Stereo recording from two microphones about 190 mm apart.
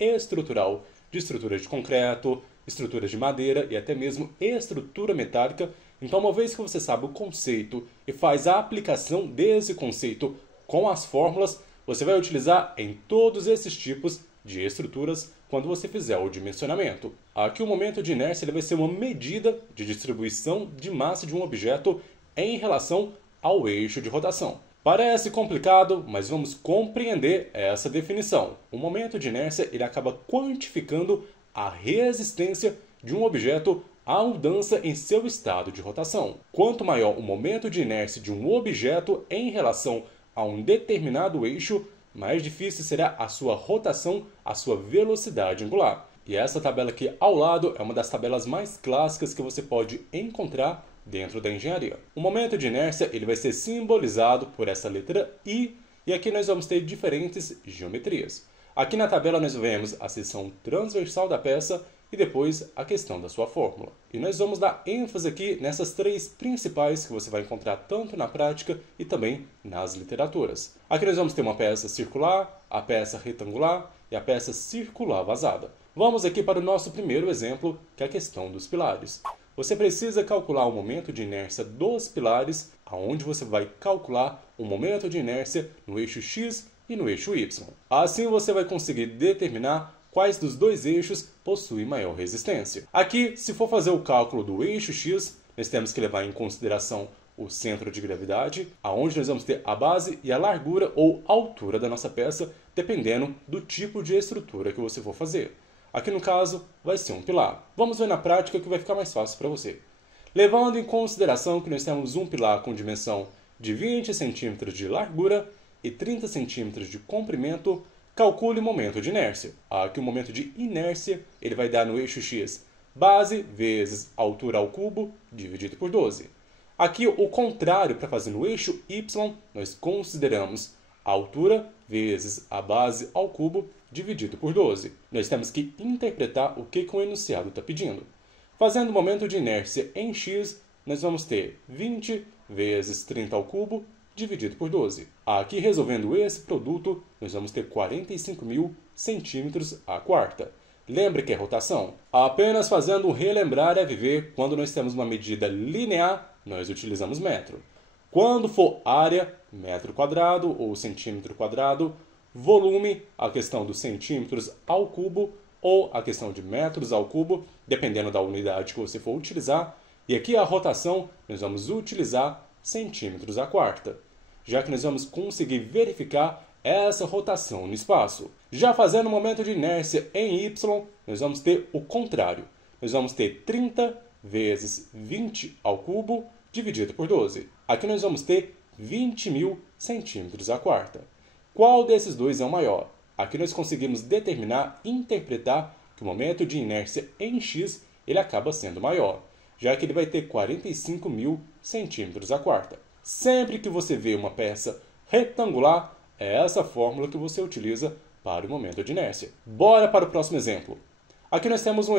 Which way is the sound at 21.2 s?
30° right (ahead or behind).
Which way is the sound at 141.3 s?
30° right (ahead or behind).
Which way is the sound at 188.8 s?
30° right (ahead or behind).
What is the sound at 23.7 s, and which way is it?
Speech, 30° right (ahead or behind).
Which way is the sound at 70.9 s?
30° right (ahead or behind).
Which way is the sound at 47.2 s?
35° right (ahead or behind).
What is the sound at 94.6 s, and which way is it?
Speech, 30° right (ahead or behind).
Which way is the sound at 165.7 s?
30° right (ahead or behind).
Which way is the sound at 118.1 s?
30° right (ahead or behind).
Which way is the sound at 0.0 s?
30° right (ahead or behind).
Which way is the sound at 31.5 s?
30° right (ahead or behind).